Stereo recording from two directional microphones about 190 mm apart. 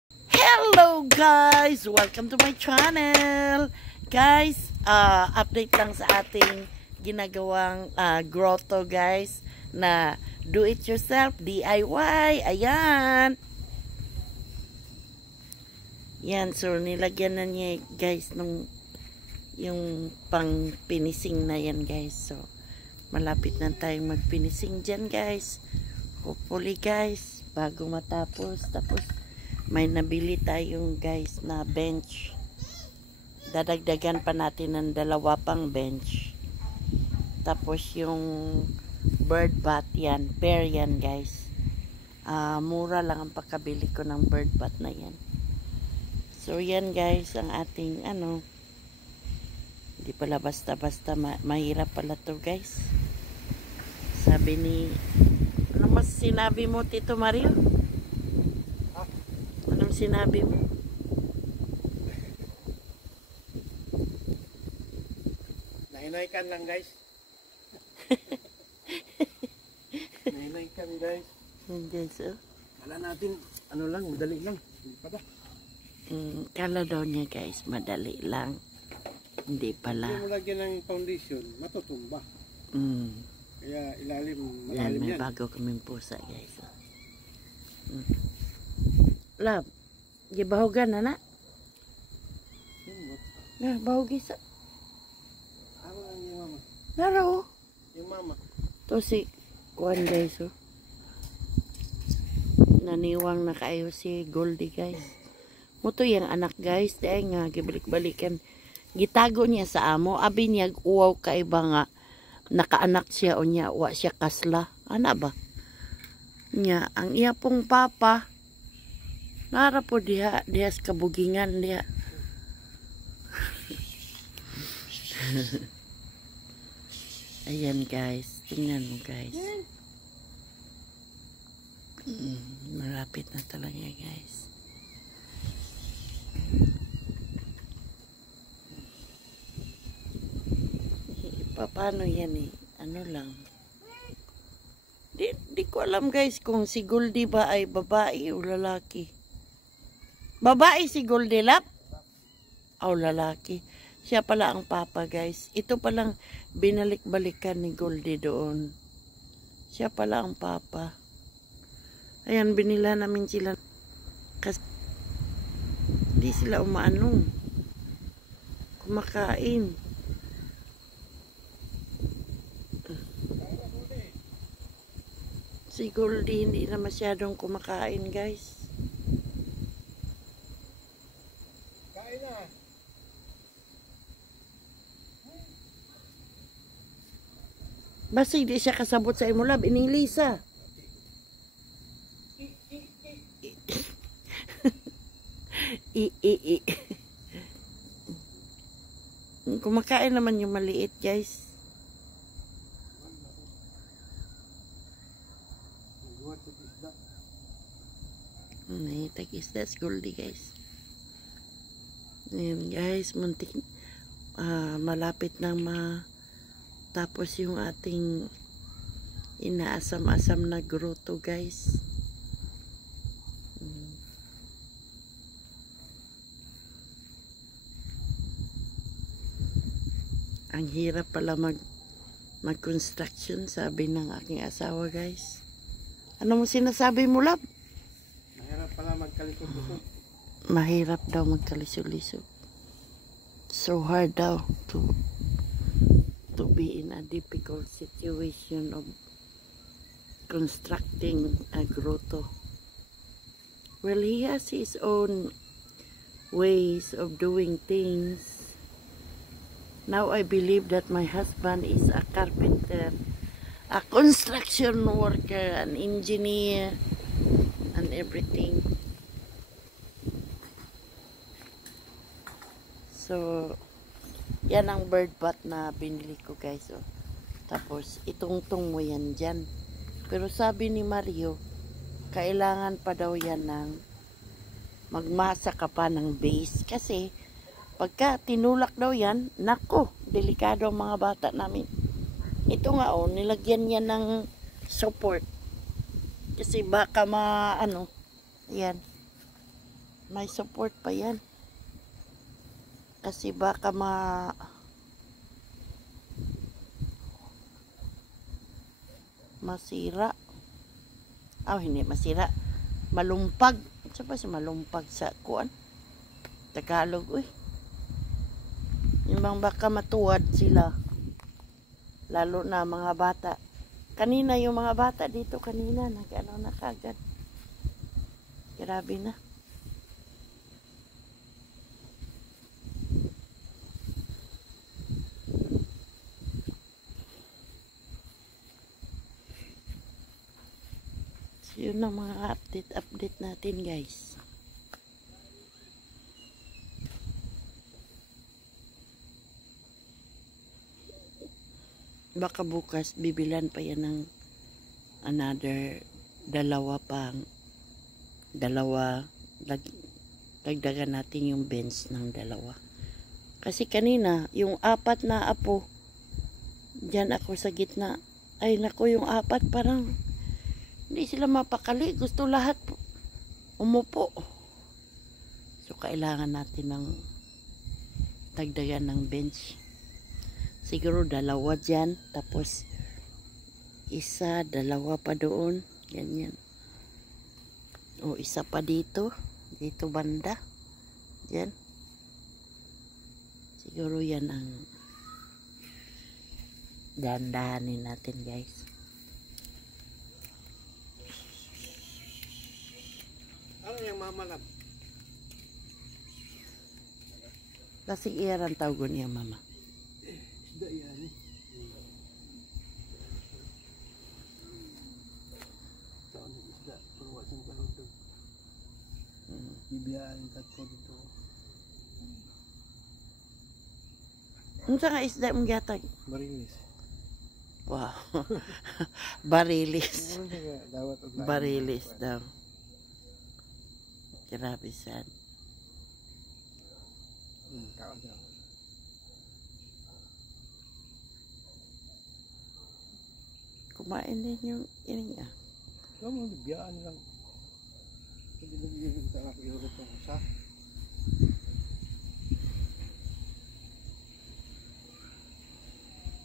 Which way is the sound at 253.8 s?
10° right (ahead or behind).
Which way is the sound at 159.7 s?
Centre (ahead or behind).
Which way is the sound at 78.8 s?
45° left (ahead or behind).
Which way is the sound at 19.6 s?
Centre (ahead or behind).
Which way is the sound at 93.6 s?
5° left (ahead or behind).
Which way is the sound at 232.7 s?
Centre (ahead or behind).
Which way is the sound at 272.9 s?
5° left (ahead or behind).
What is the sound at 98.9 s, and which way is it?
Speech, 5° right (ahead or behind).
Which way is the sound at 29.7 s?
5° left (ahead or behind).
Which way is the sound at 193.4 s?
5° right (ahead or behind).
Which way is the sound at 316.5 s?
5° left (ahead or behind).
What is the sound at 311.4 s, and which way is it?
Speech, centre (ahead or behind).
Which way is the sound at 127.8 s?
Centre (ahead or behind).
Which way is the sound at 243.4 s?
5° left (ahead or behind).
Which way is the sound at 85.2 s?
5° right (ahead or behind).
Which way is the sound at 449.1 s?
30° right (ahead or behind).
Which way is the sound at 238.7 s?
55° left (ahead or behind).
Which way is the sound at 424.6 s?
5° right (ahead or behind).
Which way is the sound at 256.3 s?
10° right (ahead or behind).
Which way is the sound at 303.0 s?
Centre (ahead or behind).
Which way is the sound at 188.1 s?
5° right (ahead or behind).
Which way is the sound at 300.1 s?
Centre (ahead or behind).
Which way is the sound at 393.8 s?
5° left (ahead or behind).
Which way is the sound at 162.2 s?
5° right (ahead or behind).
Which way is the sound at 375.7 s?
Centre (ahead or behind).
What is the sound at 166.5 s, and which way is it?
Speech, 5° right (ahead or behind).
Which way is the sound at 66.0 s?
70° left (ahead or behind).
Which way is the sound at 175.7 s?
Centre (ahead or behind).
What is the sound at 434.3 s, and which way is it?
Speech, centre (ahead or behind).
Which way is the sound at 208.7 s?
Centre (ahead or behind).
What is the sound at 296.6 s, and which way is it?
Speech, centre (ahead or behind).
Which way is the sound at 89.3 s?
5° left (ahead or behind).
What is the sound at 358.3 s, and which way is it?
Speech, centre (ahead or behind).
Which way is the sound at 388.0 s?
5° right (ahead or behind).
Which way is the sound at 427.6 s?
Centre (ahead or behind).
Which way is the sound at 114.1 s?
5° left (ahead or behind).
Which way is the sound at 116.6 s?
10° left (ahead or behind).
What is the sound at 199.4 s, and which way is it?
Speech, 10° right (ahead or behind).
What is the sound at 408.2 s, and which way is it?
Speech, 15° left (ahead or behind).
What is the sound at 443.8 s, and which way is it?
Speech, centre (ahead or behind).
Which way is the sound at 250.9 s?
5° right (ahead or behind).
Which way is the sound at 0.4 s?
5° right (ahead or behind).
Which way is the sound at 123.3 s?
Centre (ahead or behind).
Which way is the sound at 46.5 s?
Centre (ahead or behind).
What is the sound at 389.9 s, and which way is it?
Speech, 15° right (ahead or behind).